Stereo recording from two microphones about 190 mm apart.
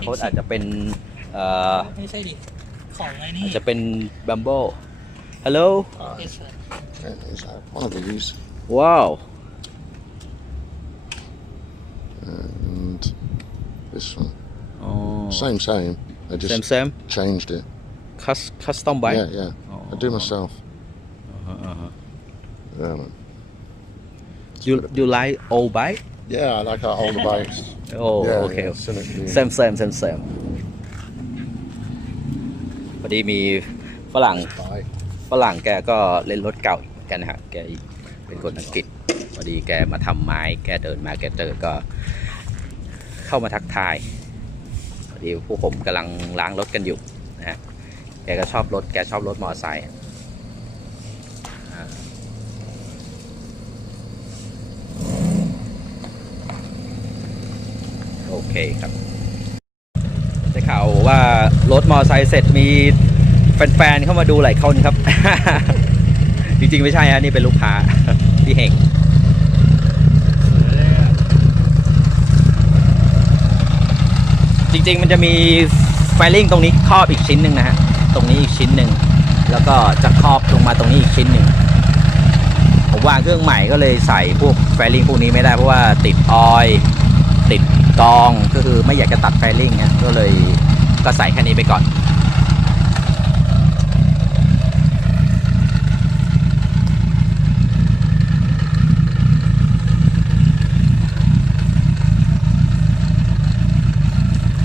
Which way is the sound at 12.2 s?
20° left (ahead or behind).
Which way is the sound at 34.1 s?
25° right (ahead or behind).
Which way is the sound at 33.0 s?
10° right (ahead or behind).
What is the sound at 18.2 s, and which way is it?
Speech, 5° right (ahead or behind).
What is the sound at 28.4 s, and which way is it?
Speech, 10° right (ahead or behind).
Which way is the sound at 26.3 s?
40° left (ahead or behind).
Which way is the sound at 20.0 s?
30° left (ahead or behind).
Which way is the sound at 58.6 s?
10° right (ahead or behind).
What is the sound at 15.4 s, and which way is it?
Speech, 25° left (ahead or behind).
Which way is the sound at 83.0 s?
20° right (ahead or behind).